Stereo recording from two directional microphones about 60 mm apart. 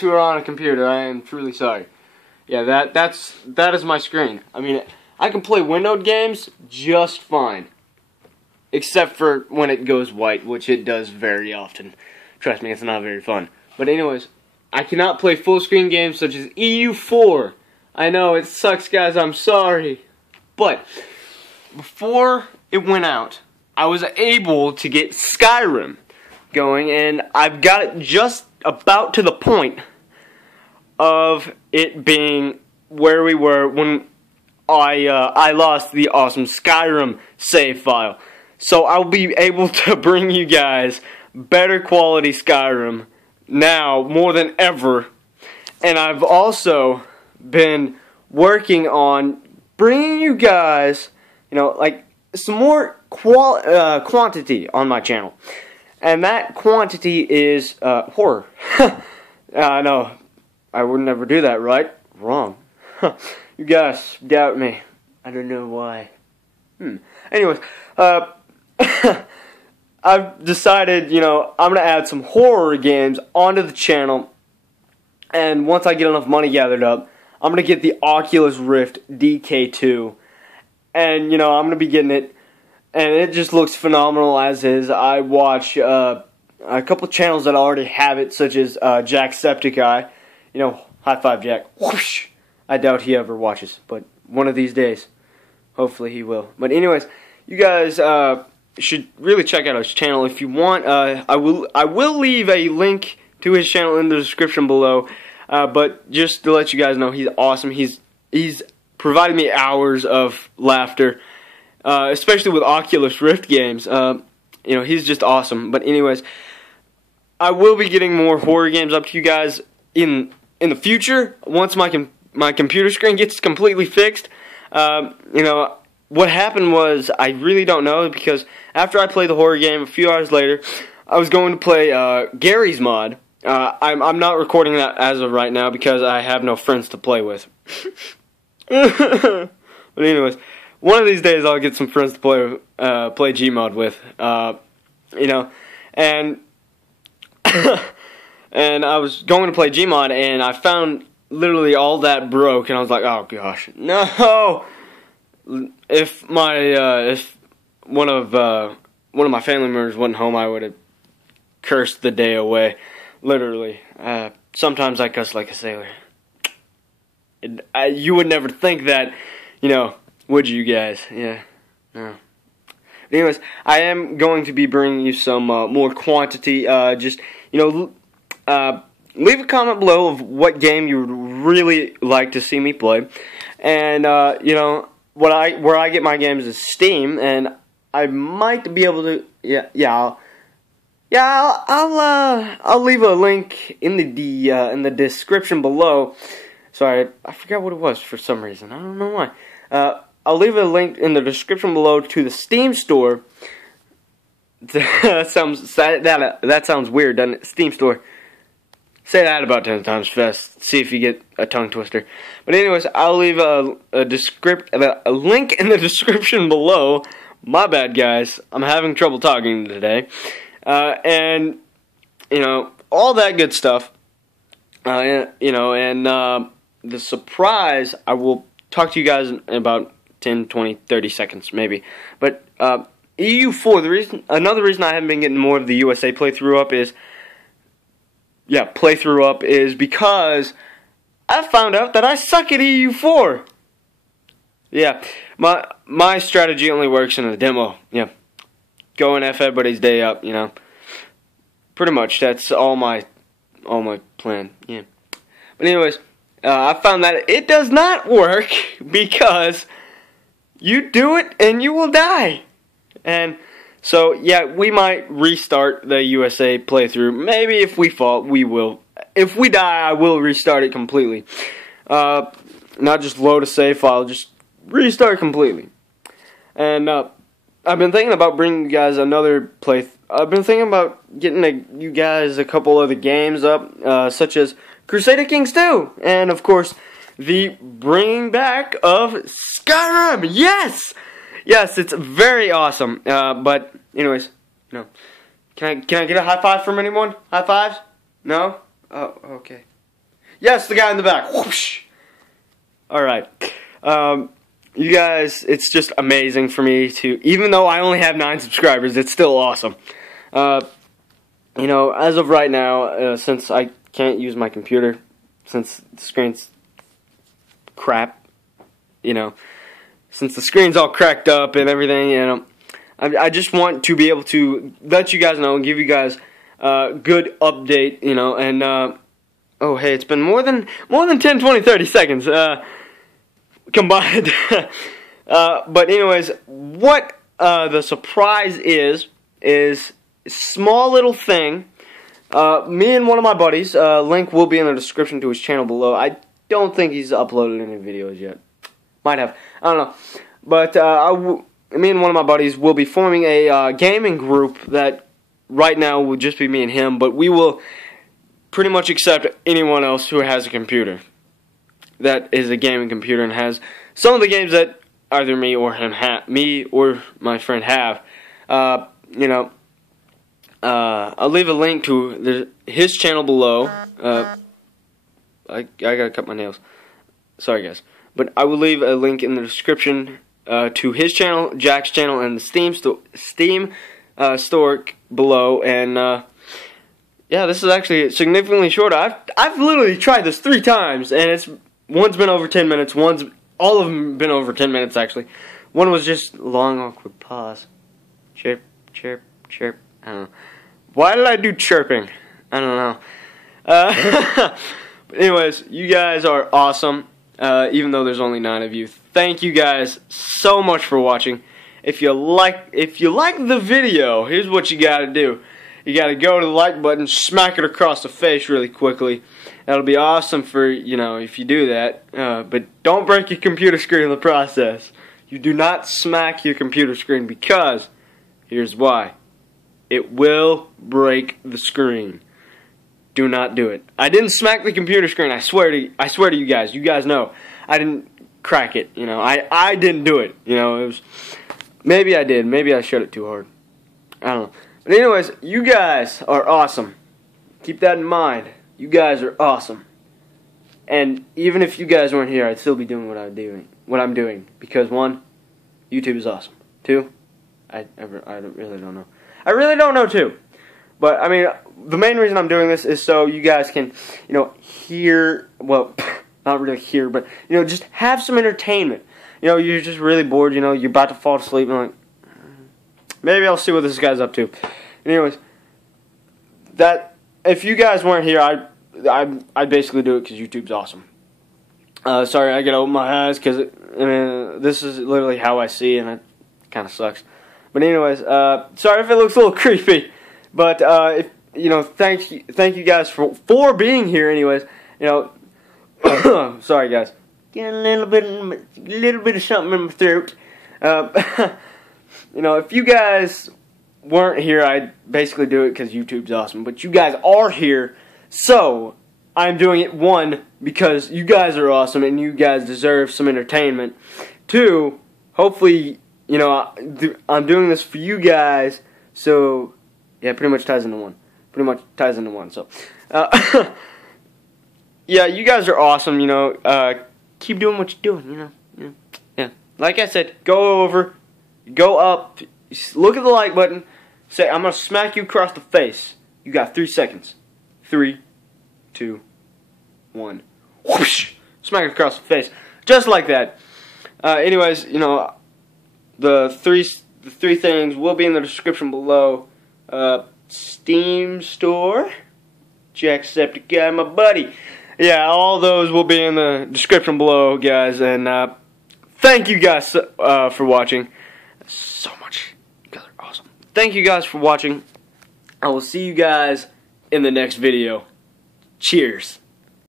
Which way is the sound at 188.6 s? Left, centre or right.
Right.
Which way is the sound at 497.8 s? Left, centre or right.
Right.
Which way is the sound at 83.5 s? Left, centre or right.
Right.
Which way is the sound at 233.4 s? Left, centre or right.
Right.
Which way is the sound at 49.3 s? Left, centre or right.
Right.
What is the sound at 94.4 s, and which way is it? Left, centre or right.
A man's voice, centre.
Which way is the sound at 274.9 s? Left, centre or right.
Right.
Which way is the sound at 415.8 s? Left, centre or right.
Centre.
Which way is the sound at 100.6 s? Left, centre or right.
Centre.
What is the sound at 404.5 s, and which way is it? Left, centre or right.
A man's voice, right.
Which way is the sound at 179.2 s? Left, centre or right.
Right.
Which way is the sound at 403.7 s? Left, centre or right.
Centre.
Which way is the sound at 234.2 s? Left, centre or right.
Right.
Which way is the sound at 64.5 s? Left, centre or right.
Right.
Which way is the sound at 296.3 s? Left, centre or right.
Centre.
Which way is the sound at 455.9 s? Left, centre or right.
Centre.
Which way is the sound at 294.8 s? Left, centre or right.
Right.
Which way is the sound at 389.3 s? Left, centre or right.
Right.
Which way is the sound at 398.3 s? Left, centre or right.
Right.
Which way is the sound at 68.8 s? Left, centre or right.
Centre.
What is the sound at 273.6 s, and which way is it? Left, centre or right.
Speech, centre.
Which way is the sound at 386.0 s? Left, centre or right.
Centre.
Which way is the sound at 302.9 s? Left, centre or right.
Right.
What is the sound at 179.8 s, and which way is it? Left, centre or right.
Speech, right.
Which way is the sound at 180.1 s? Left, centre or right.
Right.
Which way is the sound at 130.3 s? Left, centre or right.
Right.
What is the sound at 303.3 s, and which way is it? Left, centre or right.
Speech, right.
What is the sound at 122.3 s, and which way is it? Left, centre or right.
Speech, centre.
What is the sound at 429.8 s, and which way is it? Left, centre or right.
Speech, right.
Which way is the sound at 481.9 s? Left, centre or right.
Centre.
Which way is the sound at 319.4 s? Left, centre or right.
Right.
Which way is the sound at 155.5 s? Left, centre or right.
Right.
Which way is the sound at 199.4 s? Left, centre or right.
Right.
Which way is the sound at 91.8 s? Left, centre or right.
Centre.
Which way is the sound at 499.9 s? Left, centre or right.
Right.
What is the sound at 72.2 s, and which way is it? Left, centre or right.
Speech, right.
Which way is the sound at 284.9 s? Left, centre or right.
Right.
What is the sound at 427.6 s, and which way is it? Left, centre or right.
Speech, right.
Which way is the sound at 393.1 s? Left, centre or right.
Right.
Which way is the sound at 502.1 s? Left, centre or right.
Right.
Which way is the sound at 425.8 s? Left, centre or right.
Right.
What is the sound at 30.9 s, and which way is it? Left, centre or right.
Speech, right.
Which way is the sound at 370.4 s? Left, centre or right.
Right.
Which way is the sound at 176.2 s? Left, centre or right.
Right.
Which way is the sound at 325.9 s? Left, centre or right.
Right.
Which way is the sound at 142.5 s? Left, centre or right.
Right.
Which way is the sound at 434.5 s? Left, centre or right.
Right.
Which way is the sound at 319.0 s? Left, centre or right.
Right.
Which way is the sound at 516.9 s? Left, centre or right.
Right.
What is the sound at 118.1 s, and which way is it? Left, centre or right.
Speech, right.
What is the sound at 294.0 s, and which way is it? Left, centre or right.
Speech, right.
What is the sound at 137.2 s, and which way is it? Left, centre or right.
Speech, centre.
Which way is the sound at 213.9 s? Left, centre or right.
Right.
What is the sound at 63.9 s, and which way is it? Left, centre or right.
Speech, right.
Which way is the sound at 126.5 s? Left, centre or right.
Right.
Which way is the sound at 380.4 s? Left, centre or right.
Right.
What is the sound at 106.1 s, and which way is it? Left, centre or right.
A man's voice, centre.